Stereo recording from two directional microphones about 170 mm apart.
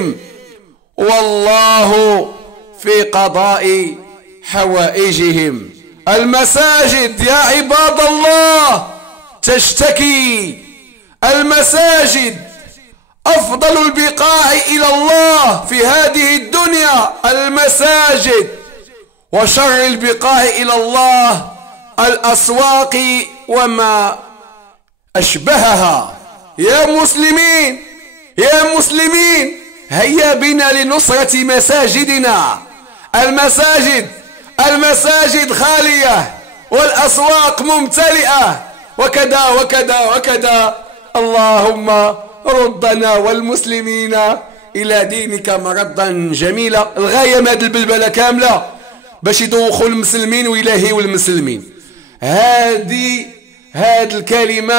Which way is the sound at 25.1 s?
15° right (ahead or behind).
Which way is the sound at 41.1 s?
15° right (ahead or behind).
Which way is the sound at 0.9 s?
35° right (ahead or behind).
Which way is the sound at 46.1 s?
10° right (ahead or behind).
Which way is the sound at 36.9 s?
15° right (ahead or behind).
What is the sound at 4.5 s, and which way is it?
A man's voice, 30° right (ahead or behind).